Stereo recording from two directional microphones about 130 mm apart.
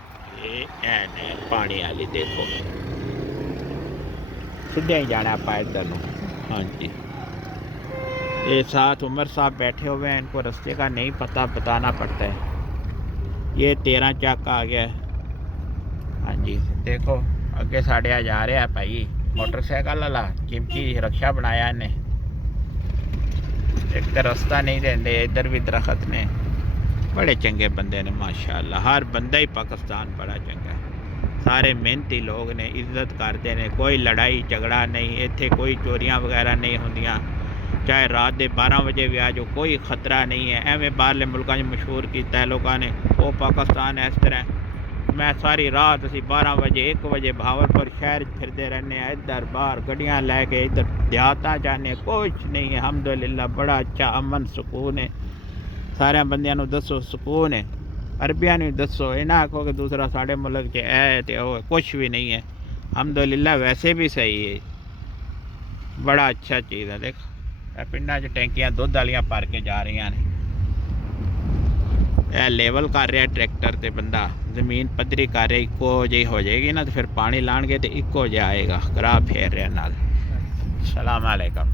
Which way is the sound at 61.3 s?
30° left (ahead or behind).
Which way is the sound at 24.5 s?
5° right (ahead or behind).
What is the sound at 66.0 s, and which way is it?
Speech, 25° left (ahead or behind).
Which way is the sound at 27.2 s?
40° left (ahead or behind).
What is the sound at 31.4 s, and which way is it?
Speech, 35° left (ahead or behind).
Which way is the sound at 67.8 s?
5° right (ahead or behind).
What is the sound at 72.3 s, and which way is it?
Speech, 50° left (ahead or behind).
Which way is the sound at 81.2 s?
10° right (ahead or behind).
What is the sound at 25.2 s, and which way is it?
Speech, 15° left (ahead or behind).